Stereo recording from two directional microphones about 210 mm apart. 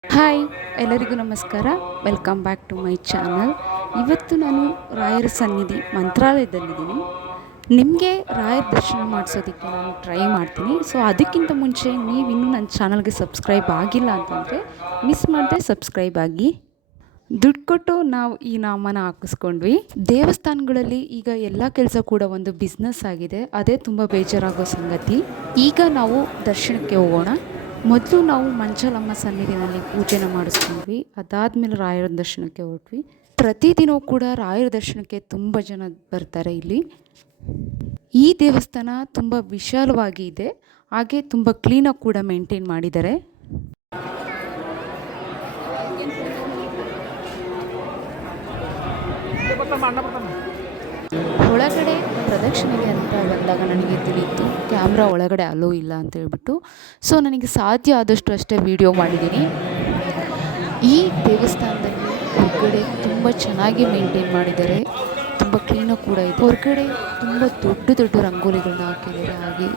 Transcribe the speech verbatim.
Hi, ಎಲ್ಲರಿಗೂ ನಮಸ್ಕಾರ. Welcome back to my channel. ಇವತ್ತು ನಾನು ರಾಯರ ಸನ್ನಿಧಿ ಮಂತ್ರಾಲಯದಲ್ಲಿದ್ದೀನಿ. ನಿಮಗೆ ರಾಯರ ದರ್ಶನ ಮಾಡಿಸೋದಕ್ಕೆ ನಾನು ಟ್ರೈ ಮಾಡ್ತೀನಿ. ಸೊ ಅದಕ್ಕಿಂತ ಮುಂಚೆ ನೀವಿನ್ನೂ ನನ್ನ ಚಾನಲ್ಗೆ ಸಬ್ಸ್ಕ್ರೈಬ್ ಆಗಿಲ್ಲ ಅಂತಂದರೆ ಮಿಸ್ ಮಾಡದೆ ಸಬ್ಸ್ಕ್ರೈಬ್ ಆಗಿ. ದುಡ್ಡು ಕೊಟ್ಟು ನಾವು ಈ ನಾಮನ ಹಾಕಿಸ್ಕೊಂಡ್ವಿ. ದೇವಸ್ಥಾನಗಳಲ್ಲಿ ಈಗ ಎಲ್ಲ ಕೆಲಸ ಕೂಡ ಒಂದು ಬಿಸ್ನೆಸ್ ಆಗಿದೆ. ಅದೇ ತುಂಬ ಬೇಜಾರಾಗೋ ಸಂಗತಿ. ಈಗ ನಾವು ದರ್ಶನಕ್ಕೆ ಹೋಗೋಣ. ಮೊದಲು ನಾವು ಮಂಚಾಲಮ್ಮ ಸನ್ನಿಧಿನಲ್ಲಿ ಪೂಜೆನ ಮಾಡಿಸ್ಕೊಂಡ್ವಿ. ಅದಾದಮೇಲೆ ರಾಯರ ದರ್ಶನಕ್ಕೆ ಹೊರಟ್ವಿ. ಪ್ರತಿದಿನ ಕೂಡ ರಾಯರ ದರ್ಶನಕ್ಕೆ ತುಂಬ ಜನ ಬರ್ತಾರೆ ಇಲ್ಲಿ. ಈ ದೇವಸ್ಥಾನ ತುಂಬ ವಿಶಾಲವಾಗಿ ಇದೆ, ಹಾಗೆ ತುಂಬ ಕ್ಲೀನಾಗಿ ಕೂಡ ಮೇಂಟೈನ್ ಮಾಡಿದ್ದಾರೆ. ಒಳಗಡೆ ಪ್ರದಕ್ಷಿಣೆಗೆ ಅಂತ ಬಂದಾಗ ನನಗೆ ತಿಳಿಯಿತು ಕ್ಯಾಮ್ರಾ ಒಳಗಡೆ ಅಲೋ ಇಲ್ಲ ಅಂತ ಹೇಳ್ಬಿಟ್ಟು. ಸೊ ನನಗೆ ಸಾಧ್ಯ ಆದಷ್ಟು ಅಷ್ಟೇ ವಿಡಿಯೋ ಮಾಡಿದ್ದೀನಿ. ಈ ದೇವಸ್ಥಾನದಲ್ಲಿ ಹೊರಗಡೆ ತುಂಬ ಚೆನ್ನಾಗಿ ಮೇಂಟೈನ್ ಮಾಡಿದ್ದಾರೆ, ತುಂಬ ಕ್ಲೀನಾಗಿ ಕೂಡ ಇದೆ. ಹೊರಗಡೆ ತುಂಬ ದೊಡ್ಡ ದೊಡ್ಡ ರಂಗೋಲಿಗಳನ್ನ ಹಾಕಿದ್ದಾರೆ, ಹಾಗೆ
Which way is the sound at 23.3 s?
45° right (ahead or behind).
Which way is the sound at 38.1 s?
50° right (ahead or behind).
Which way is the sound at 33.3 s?
50° right (ahead or behind).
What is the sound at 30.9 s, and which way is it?
A woman's voice, 40° right (ahead or behind).